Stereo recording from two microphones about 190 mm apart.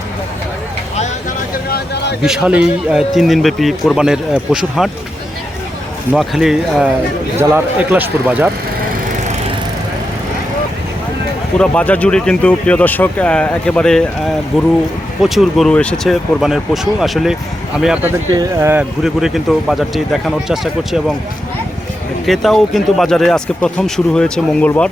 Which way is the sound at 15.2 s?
Centre (ahead or behind).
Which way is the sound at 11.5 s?
5° left (ahead or behind).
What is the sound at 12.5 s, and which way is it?
Speech, 10° left (ahead or behind).